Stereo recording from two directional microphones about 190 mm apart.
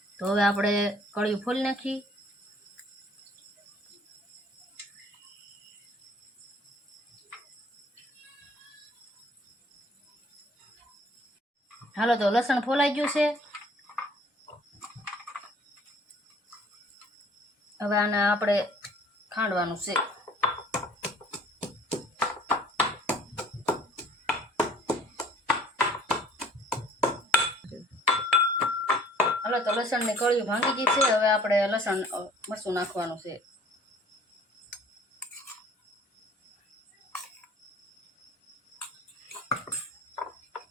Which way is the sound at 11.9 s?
Centre (ahead or behind).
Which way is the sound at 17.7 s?
15° right (ahead or behind).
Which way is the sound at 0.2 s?
Centre (ahead or behind).